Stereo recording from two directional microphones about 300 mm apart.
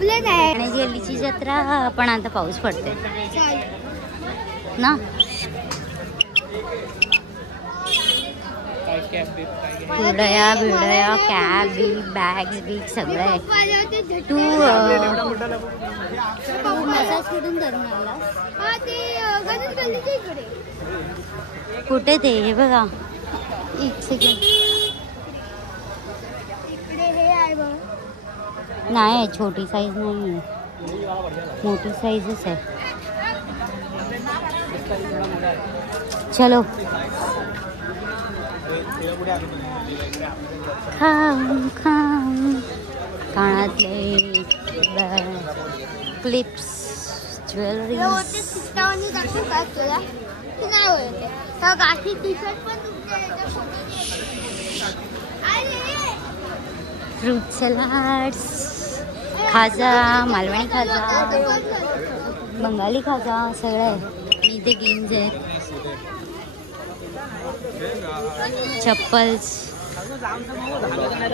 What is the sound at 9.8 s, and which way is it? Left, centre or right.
Speech, centre.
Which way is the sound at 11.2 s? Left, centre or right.
Centre.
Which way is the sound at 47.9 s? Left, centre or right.
Centre.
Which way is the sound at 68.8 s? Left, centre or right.
Centre.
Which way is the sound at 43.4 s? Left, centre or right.
Centre.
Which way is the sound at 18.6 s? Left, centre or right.
Centre.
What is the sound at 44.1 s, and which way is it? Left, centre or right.
Music, centre.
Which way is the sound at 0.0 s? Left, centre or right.
Centre.